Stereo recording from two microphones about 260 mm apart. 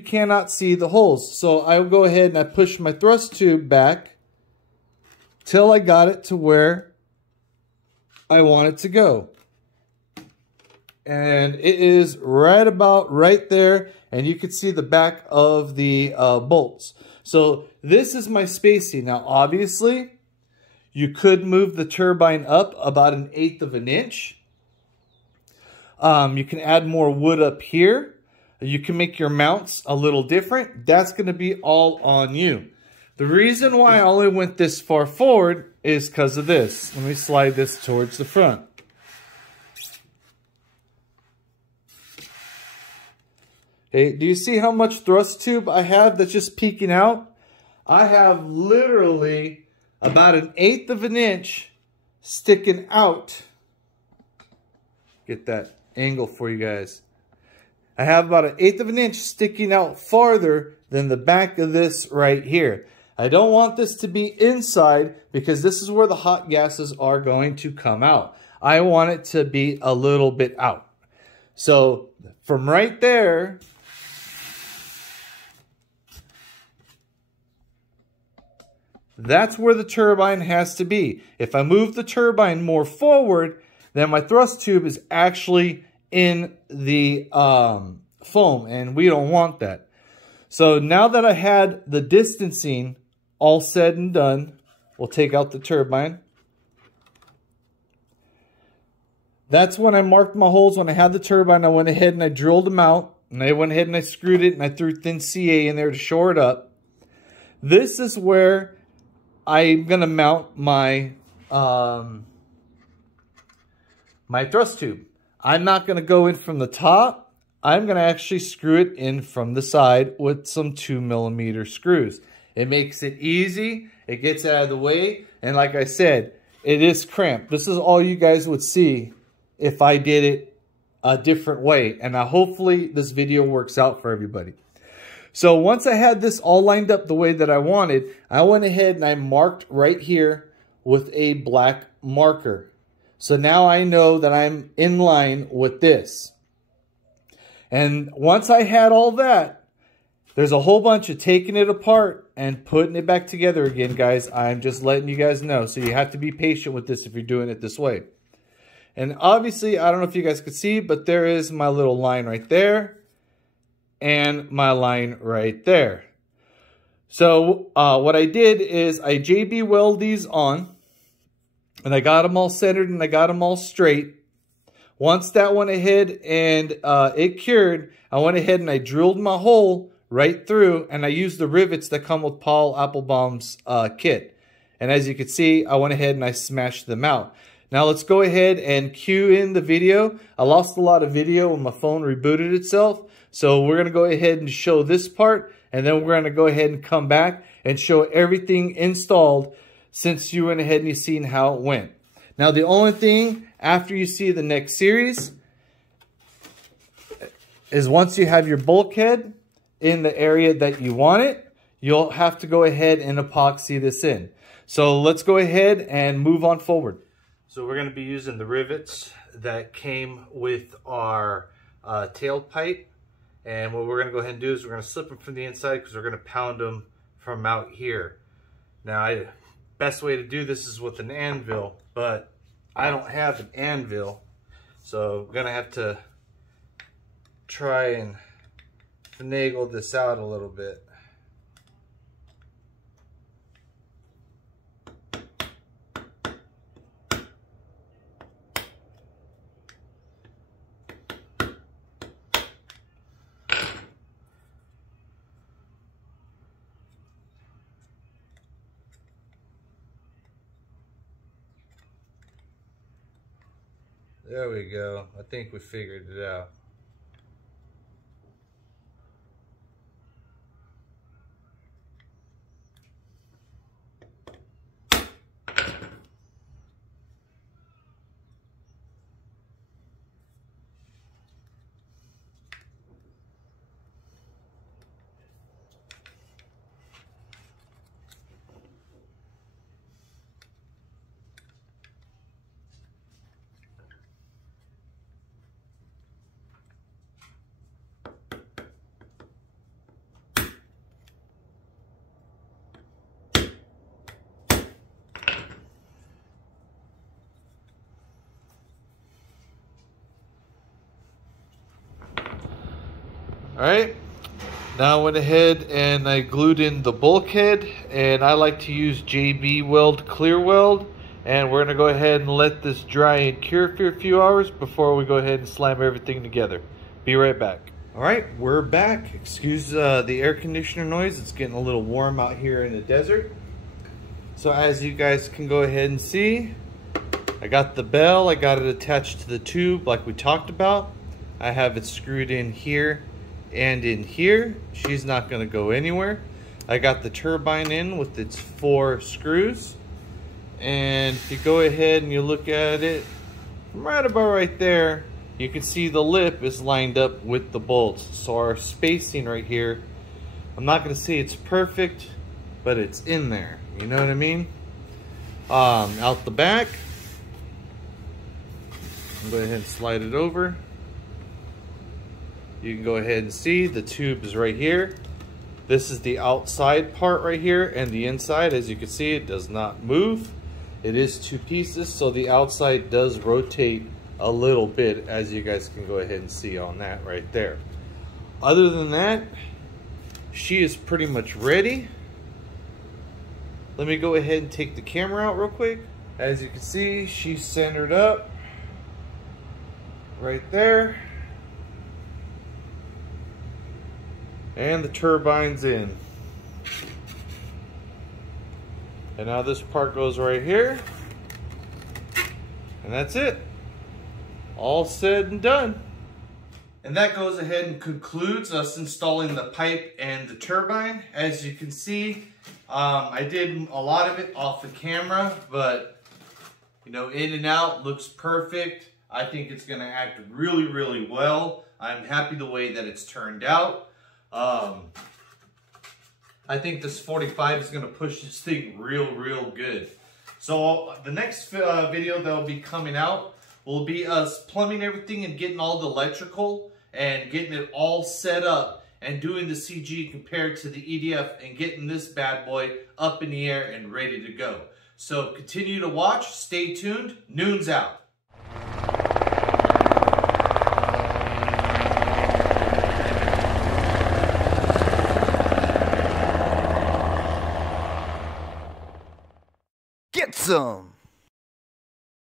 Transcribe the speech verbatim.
you cannot see the holes. So I will go ahead and I push my thrust tube back till I got it to where I want it to go. And it is right about right there, and you can see the back of the uh, bolts. So this is my spacing. Now obviously you could move the turbine up about an eighth of an inch. Um, you can add more wood up here. You can make your mounts a little different. That's going to be all on you. The reason why I only went this far forward is because of this. Let me slide this towards the front. Okay, do you see how much thrust tube I have that's just peeking out? I have literally about an eighth of an inch sticking out. Get that angle for you guys. I have about an eighth of an inch sticking out farther than the back of this right here. I don't want this to be inside because this is where the hot gases are going to come out. I want it to be a little bit out. So from right there, that's where the turbine has to be. If I move the turbine more forward, then my thrust tube is actually in the um, foam, and we don't want that. So now that I had the distancing all said and done, we'll take out the turbine. That's when I marked my holes. When I had the turbine, I went ahead and I drilled them out, and I went ahead and I screwed it, and I threw thin C A in there to shore it up. This is where I'm going to mount my um, my thrust tube. I'm not going to go in from the top. I'm going to actually screw it in from the side with some two millimeter screws. It makes it easy. It gets out of the way. And like I said, it is cramped. This is all you guys would see if I did it a different way. And now hopefully this video works out for everybody. So once I had this all lined up the way that I wanted, I went ahead and I marked right here with a black marker. So now I know that I'm in line with this. And once I had all that, there's a whole bunch of taking it apart and putting it back together again, guys. I'm just letting you guys know. So you have to be patient with this if you're doing it this way. And obviously, I don't know if you guys could see, but there is my little line right there. And my line right there. So uh, what I did is I J B welded these on. And I got them all centered and I got them all straight. Once that went ahead and uh, it cured, I went ahead and I drilled my hole right through. And I used the rivets that come with Paul Applebaum's uh, kit. And as you can see, I went ahead and I smashed them out. Now let's go ahead and cue in the video. I lost a lot of video when my phone rebooted itself. So we're going to go ahead and show this part, and then we're going to go ahead and come back and show everything installed since you went ahead and you've seen how it went. Now the only thing after you see the next series is once you have your bulkhead in the area that you want it, you'll have to go ahead and epoxy this in. So let's go ahead and move on forward. So we're going to be using the rivets that came with our uh, tailpipe. And what we're going to go ahead and do is we're going to slip them from the inside because we're going to pound them from out here. Now, I, best way to do this is with an anvil, but I don't have an anvil. So I'm going to have to try and finagle this out a little bit. There we go. I think we figured it out. All right, now I went ahead and I glued in the bulkhead, and I like to use J B Weld Clear Weld, and we're gonna go ahead and let this dry and cure for a few hours before we go ahead and slam everything together. Be right back. All right, we're back. Excuse uh, the air conditioner noise. It's getting a little warm out here in the desert. So as you guys can go ahead and see, I got the bell, I got it attached to the tube like we talked about. I have it screwed in here and in here. She's not going to go anywhere. I got the turbine in with its four screws, and if you go ahead and you look at it right about right there, you can see the lip is lined up with the bolts. So our spacing right here, I'm not going to say it's perfect, but it's in there, you know what I mean? Um, out the back, I'll go ahead and slide it over. You can go ahead and see the tube is right here. This is the outside part right here, and the inside, as you can see, it does not move. It is two pieces, so the outside does rotate a little bit, as you guys can go ahead and see on that right there. Other than that, she is pretty much ready. Let me go ahead and take the camera out real quick. As you can see, she's centered up right there. And the turbine's in. And now this part goes right here. And that's it. All said and done. And that goes ahead and concludes us installing the pipe and the turbine. As you can see, um, I did a lot of it off the camera, but you know, in and out looks perfect. I think it's gonna act really, really well. I'm happy the way that it's turned out. Um, I think this forty-five is going to push this thing real, real good. So the next uh, video that will be coming out will be us plumbing everything and getting all the electrical and getting it all set up and doing the C G compared to the E D F and getting this bad boy up in the air and ready to go. So continue to watch, stay tuned, Noon's out. Get some!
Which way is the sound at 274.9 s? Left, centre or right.
Centre.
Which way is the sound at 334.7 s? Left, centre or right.
Centre.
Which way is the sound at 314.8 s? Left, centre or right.
Centre.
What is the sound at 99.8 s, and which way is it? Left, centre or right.
Speech, left.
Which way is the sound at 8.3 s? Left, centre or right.
Left.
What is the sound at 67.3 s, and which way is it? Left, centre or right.
Speech, left.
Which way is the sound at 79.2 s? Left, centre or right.
Centre.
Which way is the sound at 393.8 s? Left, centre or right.
Centre.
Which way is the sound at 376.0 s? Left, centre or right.
Centre.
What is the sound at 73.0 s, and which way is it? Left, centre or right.
Speech, centre.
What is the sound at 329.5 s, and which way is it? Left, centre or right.
Speech, centre.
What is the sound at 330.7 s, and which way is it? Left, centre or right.
Speech, centre.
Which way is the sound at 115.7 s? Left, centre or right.
Centre.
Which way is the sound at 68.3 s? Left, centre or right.
Centre.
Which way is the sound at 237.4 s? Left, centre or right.
Centre.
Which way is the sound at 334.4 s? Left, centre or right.
Left.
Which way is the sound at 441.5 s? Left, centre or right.
Centre.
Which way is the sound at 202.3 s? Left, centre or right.
Centre.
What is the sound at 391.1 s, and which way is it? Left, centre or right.
Speech, centre.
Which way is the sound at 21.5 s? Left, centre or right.
Centre.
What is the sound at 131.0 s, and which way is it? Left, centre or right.
Speech, centre.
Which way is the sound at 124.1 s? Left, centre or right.
Centre.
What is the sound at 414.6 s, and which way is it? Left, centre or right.
A man's voice, centre.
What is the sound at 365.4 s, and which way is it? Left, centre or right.
Speech, centre.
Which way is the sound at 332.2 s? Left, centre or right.
Left.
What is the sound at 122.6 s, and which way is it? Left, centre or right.
Speech, centre.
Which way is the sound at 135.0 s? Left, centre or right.
Centre.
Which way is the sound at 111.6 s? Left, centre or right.
Centre.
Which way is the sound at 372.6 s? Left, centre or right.
Centre.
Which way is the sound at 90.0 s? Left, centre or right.
Centre.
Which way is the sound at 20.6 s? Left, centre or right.
Left.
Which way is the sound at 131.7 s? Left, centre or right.
Centre.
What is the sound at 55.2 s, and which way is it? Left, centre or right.
Speech, centre.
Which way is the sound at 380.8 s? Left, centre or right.
Centre.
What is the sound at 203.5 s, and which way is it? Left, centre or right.
Speech, centre.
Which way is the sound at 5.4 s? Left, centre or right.
Centre.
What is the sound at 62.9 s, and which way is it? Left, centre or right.
Speech, centre.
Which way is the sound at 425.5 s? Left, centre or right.
Centre.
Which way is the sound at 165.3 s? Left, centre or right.
Centre.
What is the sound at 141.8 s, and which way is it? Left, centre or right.
Speech, centre.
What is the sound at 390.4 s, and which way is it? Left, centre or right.
Speech, right.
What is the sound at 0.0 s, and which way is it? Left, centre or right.
Speech, centre.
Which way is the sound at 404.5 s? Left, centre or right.
Centre.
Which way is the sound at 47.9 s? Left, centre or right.
Left.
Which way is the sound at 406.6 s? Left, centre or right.
Left.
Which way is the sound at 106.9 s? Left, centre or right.
Centre.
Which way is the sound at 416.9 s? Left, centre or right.
Centre.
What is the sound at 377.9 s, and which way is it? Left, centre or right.
Speech, centre.